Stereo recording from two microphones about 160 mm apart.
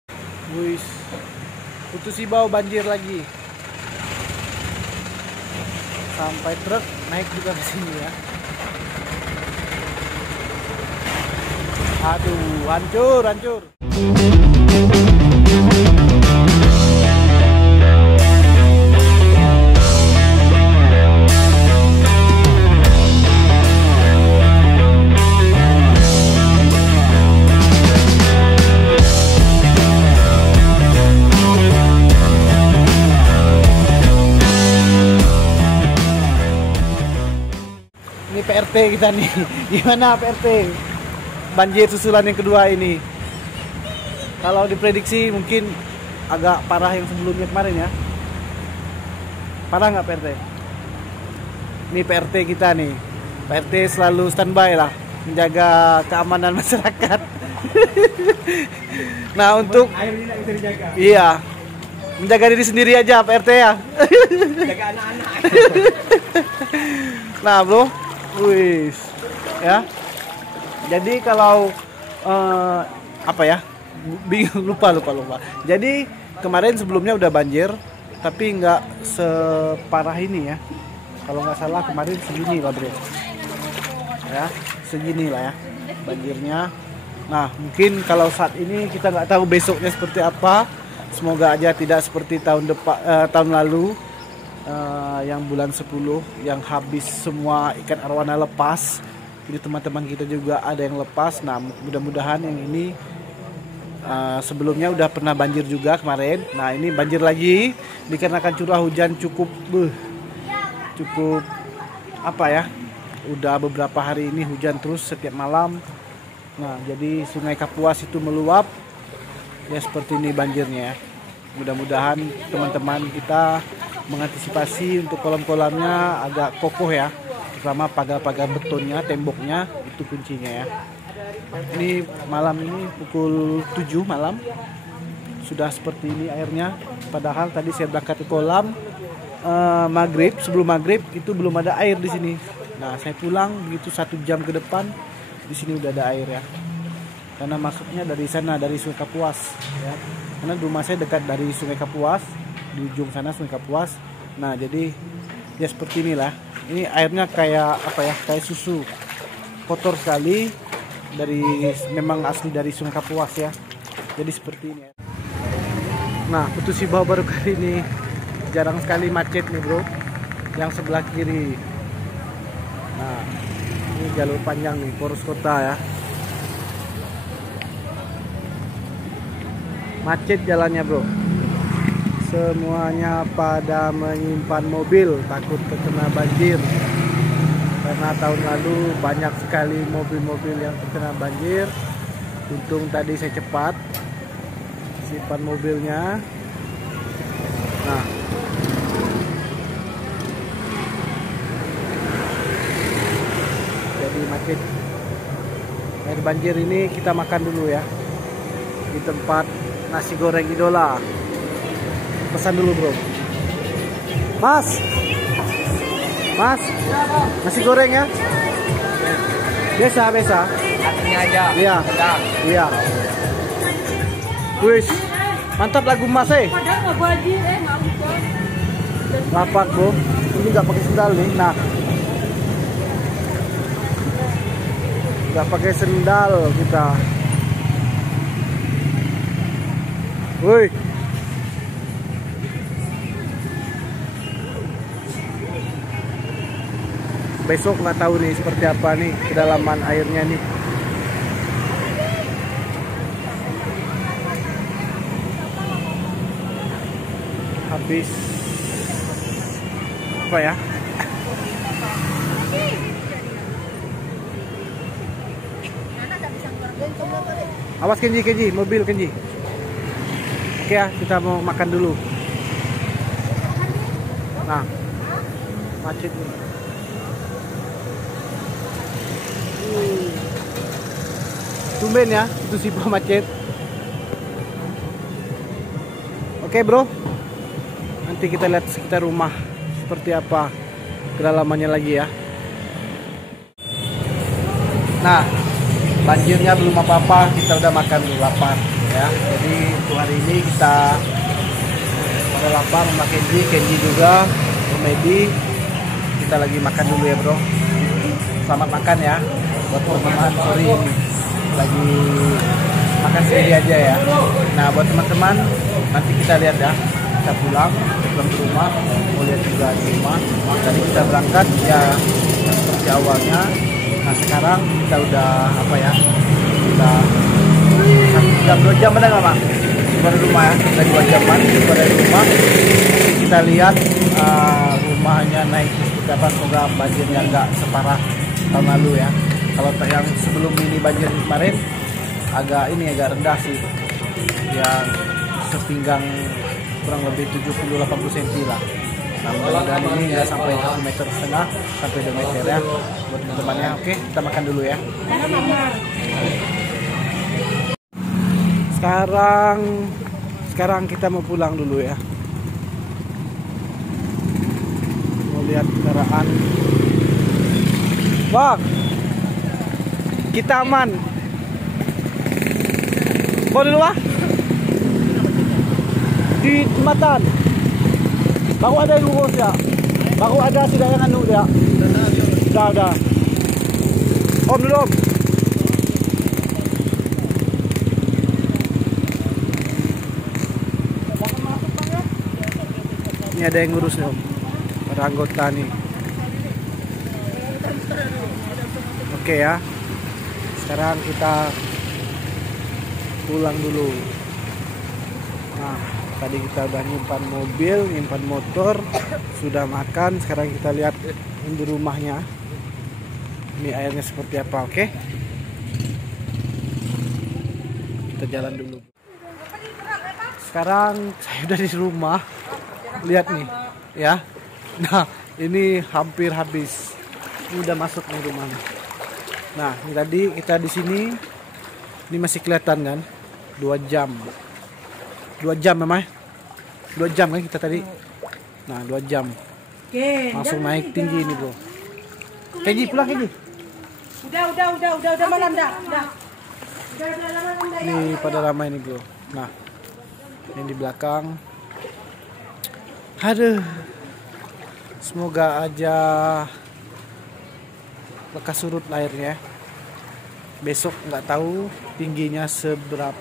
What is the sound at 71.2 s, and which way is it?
Speech, 25° left (ahead or behind).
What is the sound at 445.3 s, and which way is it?
Speech, 35° right (ahead or behind).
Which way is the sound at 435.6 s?
5° left (ahead or behind).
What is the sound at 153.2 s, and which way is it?
Speech, 15° left (ahead or behind).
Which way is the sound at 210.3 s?
Centre (ahead or behind).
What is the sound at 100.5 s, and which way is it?
A man's voice, 5° left (ahead or behind).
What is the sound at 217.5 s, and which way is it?
Speech, 20° right (ahead or behind).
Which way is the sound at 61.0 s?
Centre (ahead or behind).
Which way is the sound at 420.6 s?
20° left (ahead or behind).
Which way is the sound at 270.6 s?
10° right (ahead or behind).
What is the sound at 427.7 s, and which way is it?
Speech, 10° left (ahead or behind).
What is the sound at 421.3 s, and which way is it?
Speech, 10° left (ahead or behind).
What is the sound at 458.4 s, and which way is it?
Speech, 10° left (ahead or behind).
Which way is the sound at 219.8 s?
30° right (ahead or behind).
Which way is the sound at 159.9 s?
20° left (ahead or behind).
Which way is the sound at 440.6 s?
15° left (ahead or behind).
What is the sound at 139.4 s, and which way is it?
Speech, 10° left (ahead or behind).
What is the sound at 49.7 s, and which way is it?
Speech, 20° left (ahead or behind).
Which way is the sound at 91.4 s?
10° left (ahead or behind).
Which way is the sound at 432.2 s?
15° left (ahead or behind).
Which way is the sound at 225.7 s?
Centre (ahead or behind).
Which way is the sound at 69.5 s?
10° left (ahead or behind).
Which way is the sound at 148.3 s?
15° left (ahead or behind).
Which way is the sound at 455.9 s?
20° left (ahead or behind).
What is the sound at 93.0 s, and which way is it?
Speech, 10° left (ahead or behind).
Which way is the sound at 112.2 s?
5° left (ahead or behind).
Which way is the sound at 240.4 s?
15° right (ahead or behind).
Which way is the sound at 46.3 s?
25° left (ahead or behind).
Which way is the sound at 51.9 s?
20° left (ahead or behind).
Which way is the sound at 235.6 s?
15° right (ahead or behind).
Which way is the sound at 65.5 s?
Centre (ahead or behind).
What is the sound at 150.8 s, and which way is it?
Speech, 15° left (ahead or behind).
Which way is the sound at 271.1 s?
Centre (ahead or behind).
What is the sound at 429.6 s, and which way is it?
Speech, 20° left (ahead or behind).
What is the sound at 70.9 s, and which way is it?
A man's voice, 5° left (ahead or behind).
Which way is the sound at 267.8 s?
15° right (ahead or behind).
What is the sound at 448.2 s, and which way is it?
Speech, 10° left (ahead or behind).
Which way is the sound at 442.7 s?
20° left (ahead or behind).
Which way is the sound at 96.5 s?
5° left (ahead or behind).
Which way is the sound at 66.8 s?
Centre (ahead or behind).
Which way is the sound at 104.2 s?
5° left (ahead or behind).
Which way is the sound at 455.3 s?
5° left (ahead or behind).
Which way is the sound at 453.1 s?
Centre (ahead or behind).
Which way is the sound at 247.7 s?
Centre (ahead or behind).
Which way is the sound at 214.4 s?
15° right (ahead or behind).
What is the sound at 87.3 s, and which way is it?
A man's voice, centre (ahead or behind).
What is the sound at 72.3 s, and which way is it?
A man's voice, 10° left (ahead or behind).